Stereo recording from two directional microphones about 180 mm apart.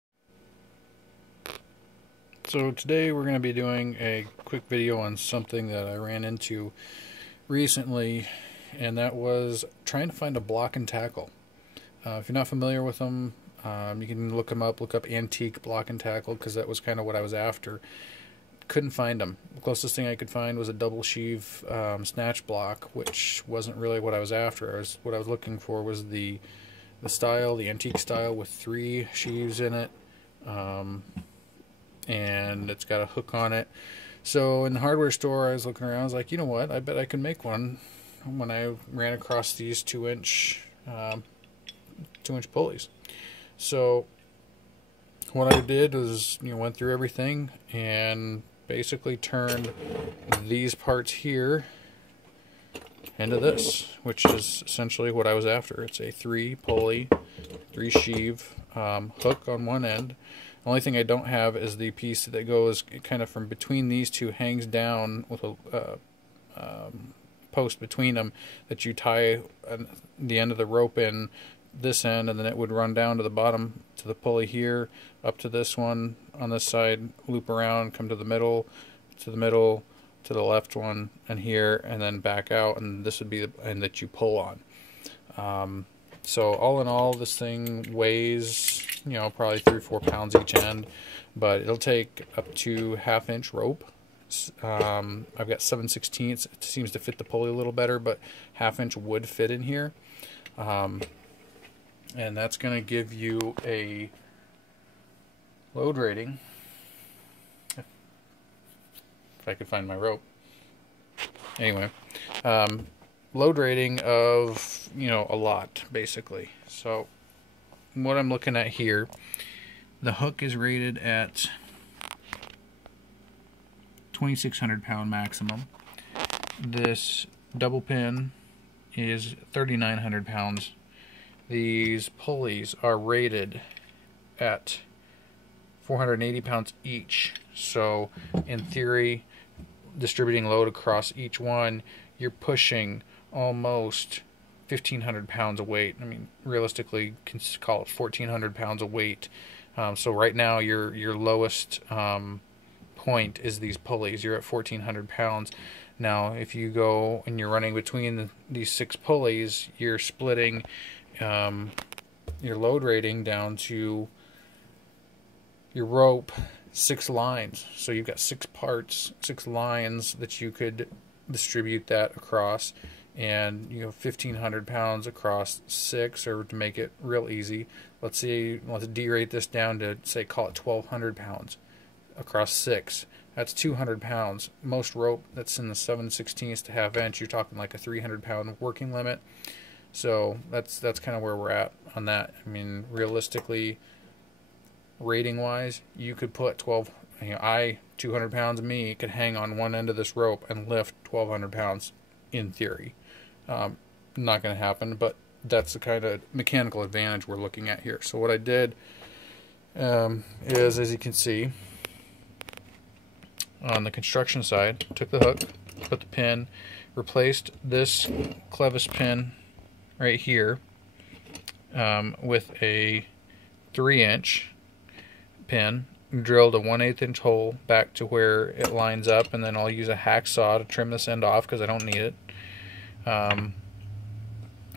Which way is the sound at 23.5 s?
25° left (ahead or behind).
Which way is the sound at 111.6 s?
25° left (ahead or behind).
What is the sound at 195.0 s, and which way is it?
Speech, 20° left (ahead or behind).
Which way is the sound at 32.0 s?
25° left (ahead or behind).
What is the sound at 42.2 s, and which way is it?
Speech, 20° left (ahead or behind).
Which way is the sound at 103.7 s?
Centre (ahead or behind).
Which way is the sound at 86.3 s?
15° left (ahead or behind).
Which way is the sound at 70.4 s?
20° left (ahead or behind).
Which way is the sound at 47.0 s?
20° left (ahead or behind).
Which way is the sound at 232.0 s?
15° left (ahead or behind).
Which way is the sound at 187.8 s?
15° left (ahead or behind).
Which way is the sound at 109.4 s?
20° left (ahead or behind).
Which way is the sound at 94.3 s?
15° left (ahead or behind).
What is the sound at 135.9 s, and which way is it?
Speech, 15° left (ahead or behind).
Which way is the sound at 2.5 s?
10° left (ahead or behind).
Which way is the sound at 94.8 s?
20° left (ahead or behind).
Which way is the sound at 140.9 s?
15° left (ahead or behind).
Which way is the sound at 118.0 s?
5° left (ahead or behind).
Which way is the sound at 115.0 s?
15° left (ahead or behind).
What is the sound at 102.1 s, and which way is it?
Speech, 30° left (ahead or behind).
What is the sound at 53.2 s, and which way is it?
Speech, 20° left (ahead or behind).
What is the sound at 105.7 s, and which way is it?
Speech, 25° left (ahead or behind).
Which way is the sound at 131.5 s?
10° left (ahead or behind).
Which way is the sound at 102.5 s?
15° left (ahead or behind).